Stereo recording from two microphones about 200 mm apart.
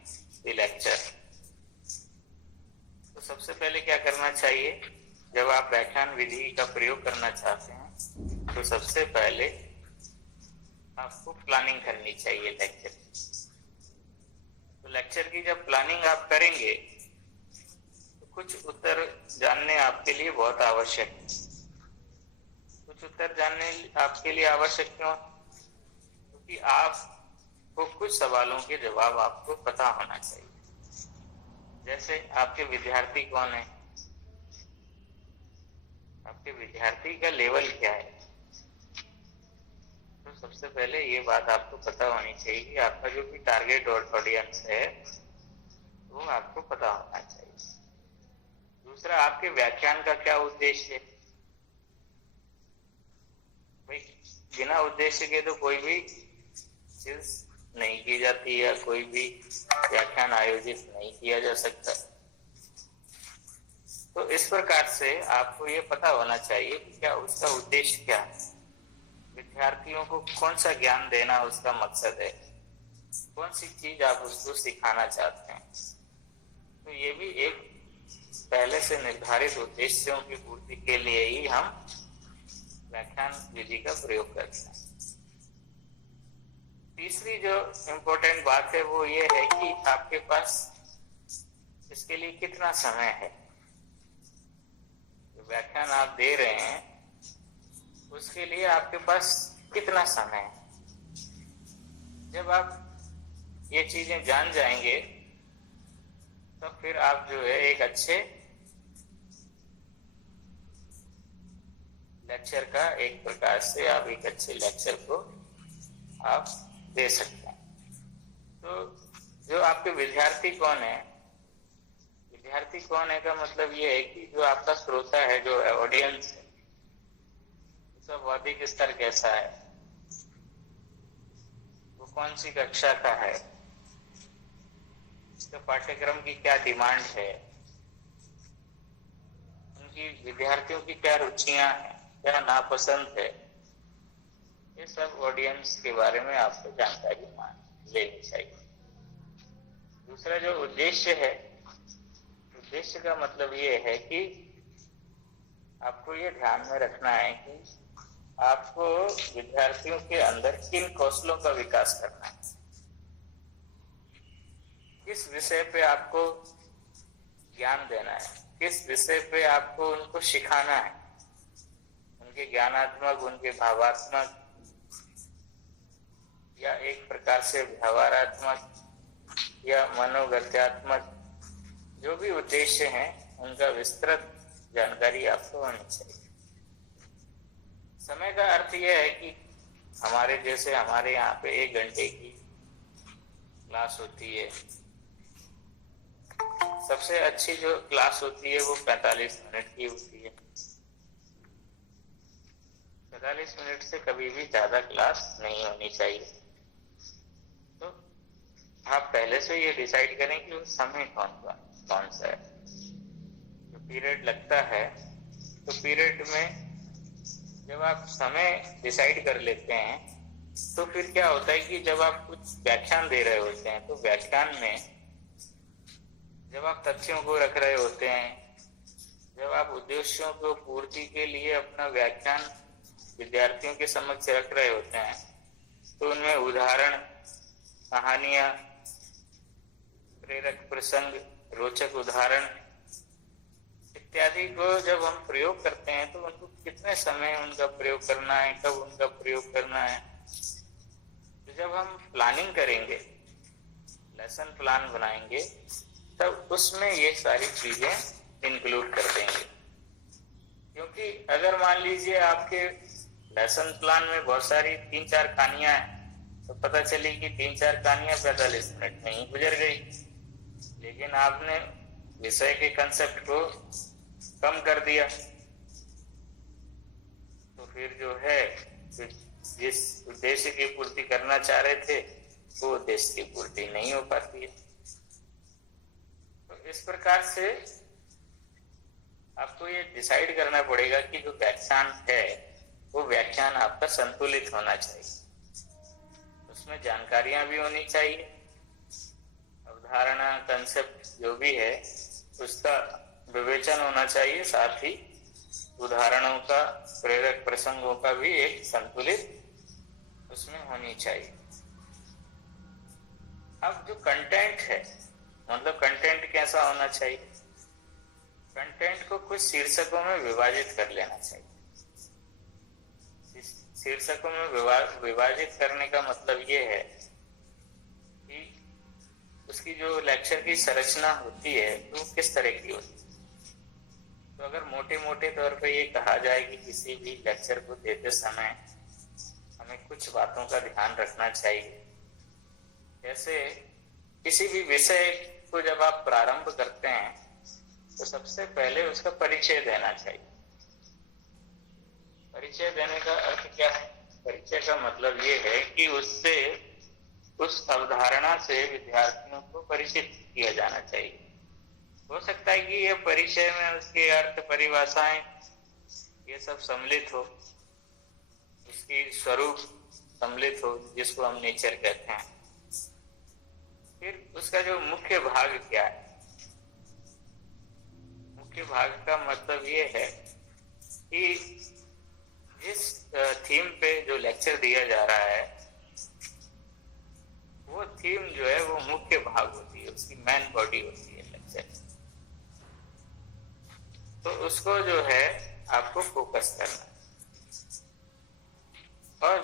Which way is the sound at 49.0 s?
50° left (ahead or behind).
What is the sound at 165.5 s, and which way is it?
Speech, 55° left (ahead or behind).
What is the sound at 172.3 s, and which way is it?
Speech, 50° left (ahead or behind).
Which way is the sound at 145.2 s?
50° left (ahead or behind).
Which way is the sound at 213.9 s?
50° left (ahead or behind).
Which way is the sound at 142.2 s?
55° left (ahead or behind).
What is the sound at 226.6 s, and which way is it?
A man's voice, 55° left (ahead or behind).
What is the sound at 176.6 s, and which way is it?
A man's voice, 50° left (ahead or behind).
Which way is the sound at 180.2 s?
50° left (ahead or behind).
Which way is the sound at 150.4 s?
55° left (ahead or behind).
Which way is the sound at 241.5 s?
50° left (ahead or behind).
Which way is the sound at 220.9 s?
55° left (ahead or behind).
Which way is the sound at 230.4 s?
55° left (ahead or behind).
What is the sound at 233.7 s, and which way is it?
A man's voice, 55° left (ahead or behind).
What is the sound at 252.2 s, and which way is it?
Speech, 50° left (ahead or behind).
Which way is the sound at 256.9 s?
50° left (ahead or behind).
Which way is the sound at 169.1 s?
50° left (ahead or behind).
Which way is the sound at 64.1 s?
50° left (ahead or behind).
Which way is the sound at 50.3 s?
55° left (ahead or behind).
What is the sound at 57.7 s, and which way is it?
Speech, 55° left (ahead or behind).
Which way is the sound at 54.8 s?
50° left (ahead or behind).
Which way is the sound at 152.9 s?
55° left (ahead or behind).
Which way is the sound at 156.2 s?
50° left (ahead or behind).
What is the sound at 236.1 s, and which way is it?
Radio, 55° left (ahead or behind).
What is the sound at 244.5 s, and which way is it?
Speech, 55° left (ahead or behind).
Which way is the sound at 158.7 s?
55° left (ahead or behind).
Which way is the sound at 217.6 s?
50° left (ahead or behind).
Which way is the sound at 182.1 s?
50° left (ahead or behind).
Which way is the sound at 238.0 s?
50° left (ahead or behind).